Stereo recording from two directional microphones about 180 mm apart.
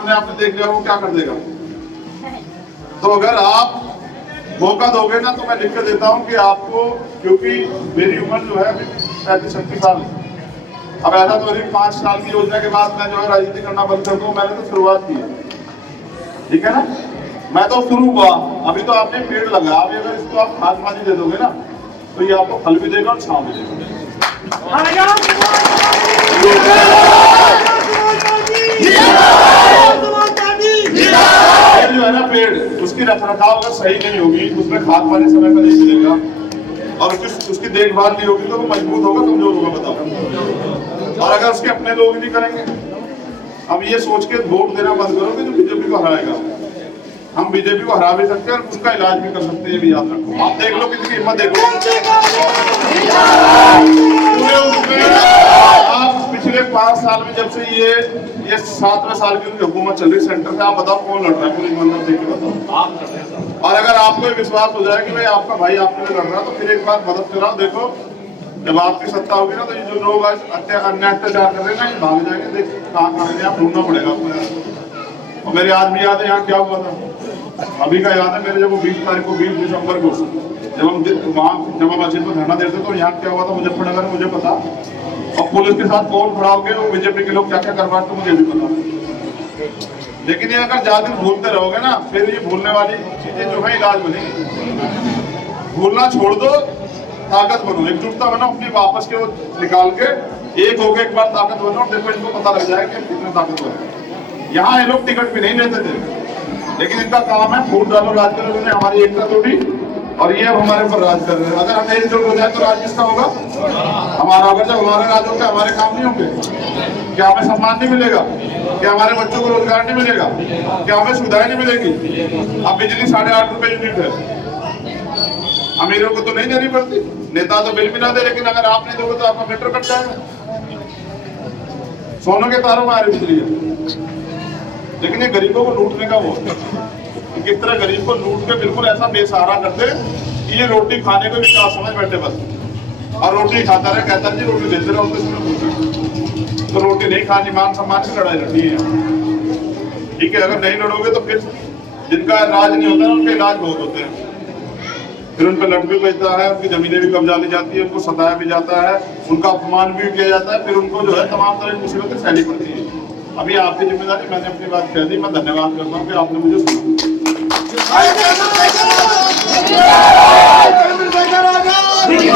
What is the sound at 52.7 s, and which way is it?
A man's voice, 15° left (ahead or behind).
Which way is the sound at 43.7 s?
15° left (ahead or behind).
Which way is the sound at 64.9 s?
15° left (ahead or behind).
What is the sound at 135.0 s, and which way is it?
A man's voice, 15° left (ahead or behind).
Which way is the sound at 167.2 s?
20° left (ahead or behind).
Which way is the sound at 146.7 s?
15° left (ahead or behind).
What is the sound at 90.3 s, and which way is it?
A man's voice, 15° left (ahead or behind).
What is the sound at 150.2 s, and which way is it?
A man's voice, 15° left (ahead or behind).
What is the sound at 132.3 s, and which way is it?
A man's voice, 15° left (ahead or behind).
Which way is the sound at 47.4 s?
15° left (ahead or behind).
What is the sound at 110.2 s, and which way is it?
A man's voice, 20° left (ahead or behind).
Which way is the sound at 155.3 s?
20° left (ahead or behind).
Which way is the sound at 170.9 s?
15° left (ahead or behind).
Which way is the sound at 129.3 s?
15° left (ahead or behind).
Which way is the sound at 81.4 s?
15° left (ahead or behind).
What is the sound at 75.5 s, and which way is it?
A man's voice, 15° left (ahead or behind).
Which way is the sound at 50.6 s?
15° left (ahead or behind).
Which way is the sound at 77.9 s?
15° left (ahead or behind).